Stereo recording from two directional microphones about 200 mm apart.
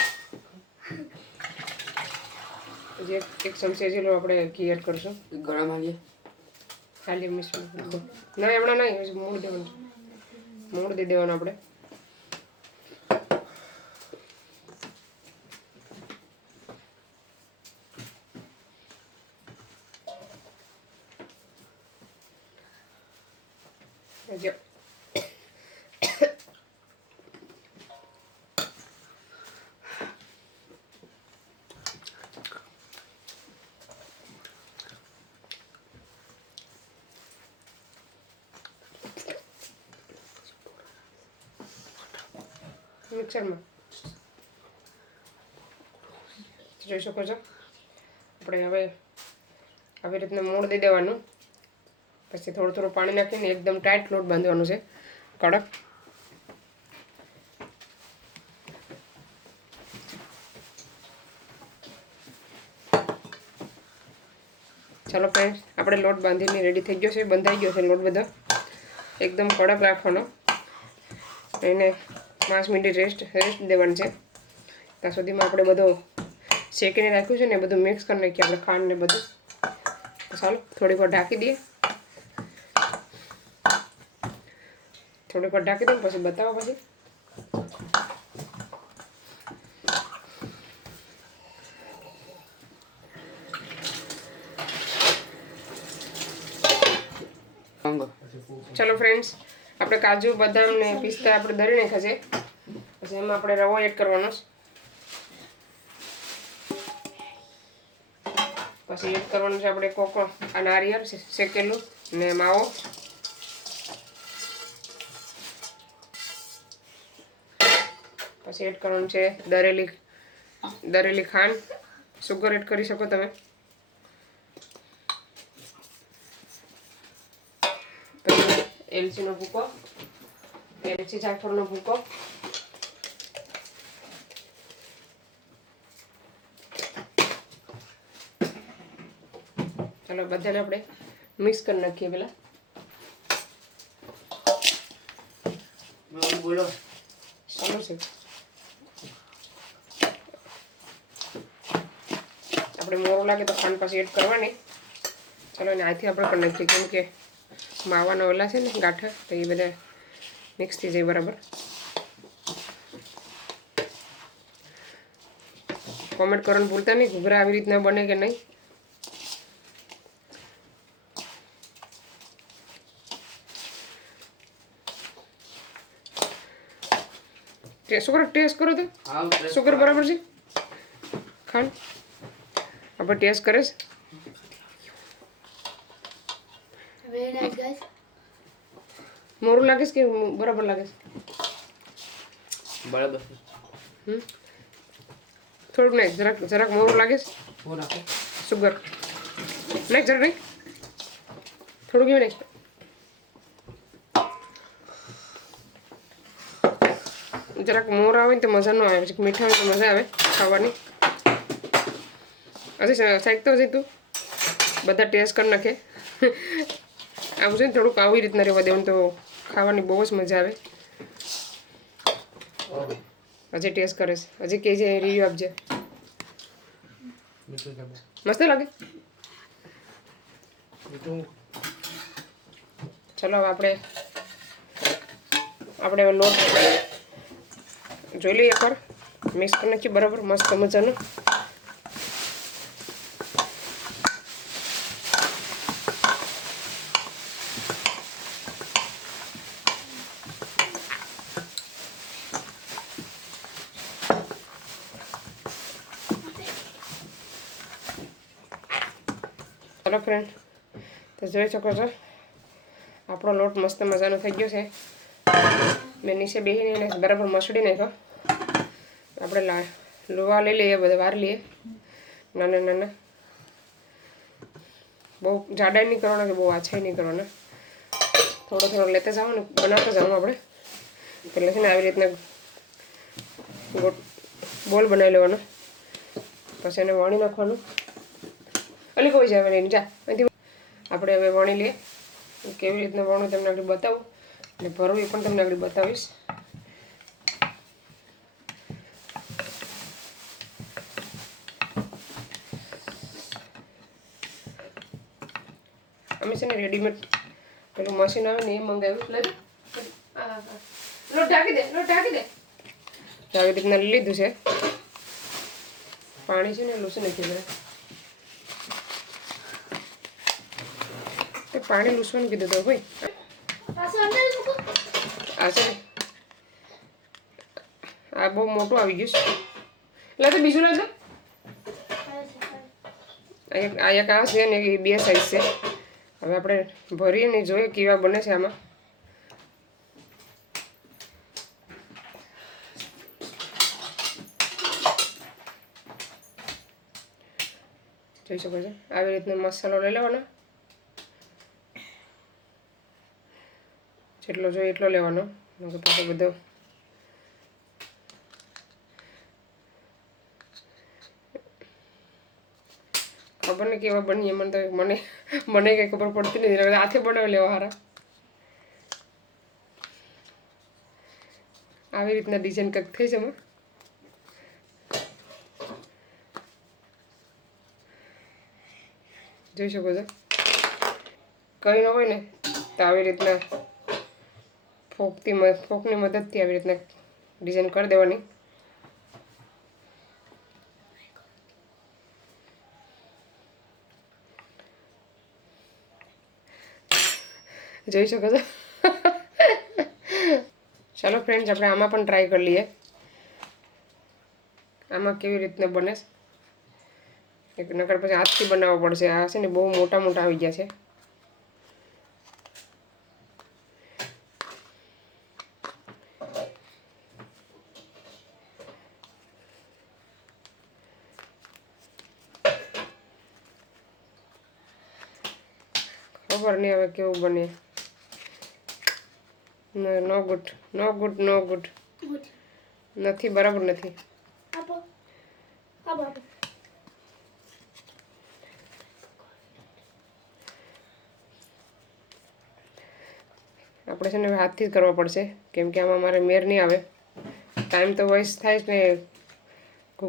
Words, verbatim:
પછી એક એક ચમચી જેટલું આપણે ઘી એડ કરીશું. ગરમ આવીએ ખાલી મિશ્રણ નહીં હમણાં નહીં હજી મૂળ દેવાનું છે મૂળ દઈ દેવાનું આપણે. જો મિક્સરમાં જોઈ શકો છો. આપણે હવે આવી રીતના મૂળ દઈ દેવાનું. પછી થોડું થોડું પાણી નાખીને એકદમ ટાઈટ લોટ બાંધવાનું છે કડક. ચાલો ફ્રેન્ડ્સ આપણે લોટ બાંધીને રેડી થઈ ગયો છે, બંધાઈ ગયો છે લોટ બધો. એકદમ કડક રાખવાનો. એને પાંચ મિનિટ રેસ્ટ રેસ્ટ દેવાનું છે. ત્યાં સુધીમાં આપણે બધો શેકીને રાખ્યું છે ને બધું મિક્સ કરી નાખીએ આપણે ખાંડ ને બધું. ચાલો થોડીક વાર ઢાંકી દઈએ. થોડીક વાર ઢાંકી દઈએ પછી બતાવો. પછી ચલો ફ્રેન્ડ્સ આપણે કાજુ બદામ ને પિસ્તા આપણે દળી નાખ્યા છે. પછી એમાં આપણે રવો એડ કરવાનો છે. પછી એડ કરવાનું છે આપણે કોકો આ નારિયેળ શેકેલું ને માવો. પછી એડ કરવાનું છે દરેલી દરેલી ખાંડ. સુગર એડ કરી શકો તમે. પછી એલચીનો ભૂકો, એલચી જાફરનો ભૂકો. ચાલો બધાને આપણે મિક્સ કરી નાખીએ પેલા. બોલો સારું છે. આપણે મોરું લાગે તો ખાંડ પાછી એડ કરવાની. ચાલો ને આથી આપણે કરી નાખીએ કેમ કે માવાના ઓલા છે ને ગાંઠા તો એ બધા મિક્સ થઈ જાય બરાબર. કોમેન્ટ કરવાનું ભૂલતા નહીં ઘૂઘરા આવી રીતના બને કે નહીં. સુગર ટેસ્ટ કરો તો સુગર બરાબર છે. ખાંડ આપણે ટેસ્ટ કરે છે. મોરું લાગે છે કે બરાબર લાગે છે? બરાબર. હમ થોડુંક નહીં જરાક જરાક મોરું લાગે છે. સુગર નહીં જરાક નહીં થોડુંક એવું નહીં. જરાક મોર આવે ને તો મજા ન આવે. પછી મીઠા હોય તો મજા આવે ખાવાની. હજી સાઈક તો હજી તું બધા ટેસ્ટ કરી નાખે. આમ છે ને થોડુંક આવી રીતના રહેવા દેવું તો ખાવાની બહુ જ મજા આવે. હજી ટેસ્ટ કરે છે. હજી કહેજે રિવ્યુ આપજે. મસ્ત લાગે. ચલો આપણે આપણે હવે લોટ જોઈ લઈએ એકવાર મિક્સ કરી નાખીએ બરાબર મસ્ત મજાનું ચલો ફ્રેન્ડ તો જોઈ શકો છો આપણો લોટ મસ્ત મજાનો થઈ ગયો છે મેં નીચે બેસીને બરાબર મસળી નાખ્યો આપણે લા લોવા લઈ લઈએ બધા વાર લઈએ નાના નાના બહુ જાડા નહીં કરવાના કે બહુ આછા નહીં કરવાના થોડો થોડો લેતા જાઓ ને બનાવતા જાઓ આપણે એટલે છે ને આવી રીતના ગોટ બોલ બનાવી લેવાનો પછી એને વણી નાખવાનું અલી કોઈ જાય નહીં જા આપણે હવે વણી લઈએ કેવી રીતના વણું તમને આગળ બતાવું અને ભરવું એ પણ તમને આગળ બતાવીશ અમે છે ને રેડીમેડ પેલું મશીન આવે ને એ મંગાવ્યું લે લોટ ઢાંકી દે લોટ ઢાંકી દે આવી રીતના લીધું છે પાણી છે ને લૂસી નાખી દે પાણી લૂસવાનું કીધું તો ભાઈ આ છે આ બહુ મોટું આવી ગયું છે એટલે તો બીજું લાગે આ એક આ છે ને એ બે સાઈઝ છે હવે આપણે ભરીએ ને જોઈએ કેવા બને છે આમાં જોઈ શકો છો આવી રીતનો મસાલો લઈ લેવાનો જેટલો જોઈએ એટલો લેવાનો પાછો બધો ખબર નહીં કેવા બની મને તો મને મને કંઈ ખબર પડતી નથી હાથે બનાવી લેવા હારા આવી રીતના ડિઝાઇન કંઈક થઈ જશે જોઈ શકો છો કંઈ ન હોય ને તો આવી રીતના ફોકથી ફોકની મદદથી આવી રીતના ડિઝાઇન કરી દેવાની જોઈ શકો છો ચાલો ફ્રેન્ડ્સ આપણે આમાં પણ ટ્રાય કરી લઈએ આમાં કેવી રીતના બને એક નકર પછી હાથથી બનાવવો પડશે આ છે ને બહુ મોટા મોટા આવી ગયા છે ખબર નહીં હવે કેવું બને નો ગુડ નો ગુડ નો ગુડ નથી બરાબર નથી આપણે છે ને હાથથી જ કરવા પડશે કેમ કે આમાં મારે મેર નહીં આવે ટાઈમ તો વેસ્ટ થાય જ ને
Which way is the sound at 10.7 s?
45° left (ahead or behind).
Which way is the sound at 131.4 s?
30° left (ahead or behind).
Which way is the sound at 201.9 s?
55° left (ahead or behind).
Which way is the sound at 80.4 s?
50° left (ahead or behind).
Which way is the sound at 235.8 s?
35° left (ahead or behind).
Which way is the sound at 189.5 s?
50° left (ahead or behind).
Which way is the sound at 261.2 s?
40° left (ahead or behind).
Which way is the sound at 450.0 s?
50° left (ahead or behind).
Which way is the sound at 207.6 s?
55° left (ahead or behind).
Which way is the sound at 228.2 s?
50° left (ahead or behind).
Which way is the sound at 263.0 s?
45° left (ahead or behind).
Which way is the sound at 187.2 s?
45° left (ahead or behind).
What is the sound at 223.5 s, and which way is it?
A woman's voice, 40° left (ahead or behind).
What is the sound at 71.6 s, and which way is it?
Speech, 45° left (ahead or behind).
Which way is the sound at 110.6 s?
50° left (ahead or behind).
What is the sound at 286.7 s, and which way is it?
Speech, 45° left (ahead or behind).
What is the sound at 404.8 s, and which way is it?
Speech, 50° left (ahead or behind).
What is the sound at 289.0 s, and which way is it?
A woman's voice, 50° left (ahead or behind).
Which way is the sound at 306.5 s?
50° left (ahead or behind).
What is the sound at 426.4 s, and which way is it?
Speech, 45° left (ahead or behind).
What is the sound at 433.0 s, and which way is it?
Speech, 45° left (ahead or behind).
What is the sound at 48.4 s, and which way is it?
Speech, 50° left (ahead or behind).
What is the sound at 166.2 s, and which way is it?
Speech, 60° left (ahead or behind).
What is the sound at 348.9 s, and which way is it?
Speech, 50° left (ahead or behind).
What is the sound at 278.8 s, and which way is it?
Speech, 50° left (ahead or behind).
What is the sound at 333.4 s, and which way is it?
Speech, 50° left (ahead or behind).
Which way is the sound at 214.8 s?
55° left (ahead or behind).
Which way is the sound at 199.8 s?
55° left (ahead or behind).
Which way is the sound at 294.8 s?
50° left (ahead or behind).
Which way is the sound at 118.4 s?
40° left (ahead or behind).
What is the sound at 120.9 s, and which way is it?
Speech, 55° left (ahead or behind).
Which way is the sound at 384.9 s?
50° left (ahead or behind).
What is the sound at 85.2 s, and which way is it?
Speech, 50° left (ahead or behind).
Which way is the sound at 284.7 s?
50° left (ahead or behind).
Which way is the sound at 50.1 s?
45° left (ahead or behind).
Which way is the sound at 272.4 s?
50° left (ahead or behind).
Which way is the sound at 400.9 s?
45° left (ahead or behind).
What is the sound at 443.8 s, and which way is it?
Speech, 45° left (ahead or behind).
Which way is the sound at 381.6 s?
50° left (ahead or behind).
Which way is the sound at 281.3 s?
45° left (ahead or behind).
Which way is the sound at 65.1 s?
50° left (ahead or behind).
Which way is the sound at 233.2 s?
45° left (ahead or behind).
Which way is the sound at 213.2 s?
55° left (ahead or behind).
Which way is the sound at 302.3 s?
15° left (ahead or behind).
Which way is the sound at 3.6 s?
45° left (ahead or behind).